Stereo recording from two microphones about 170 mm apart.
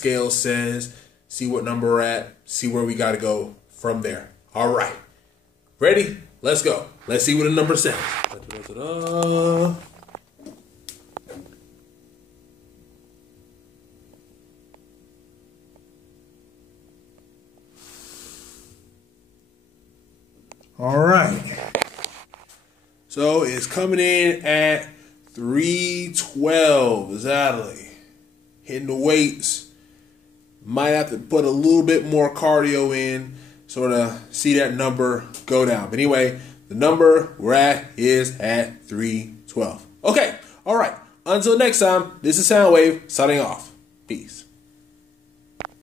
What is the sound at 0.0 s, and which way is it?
Speech, 5° left (ahead or behind).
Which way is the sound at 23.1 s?
Centre (ahead or behind).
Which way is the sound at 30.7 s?
Centre (ahead or behind).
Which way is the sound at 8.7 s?
35° right (ahead or behind).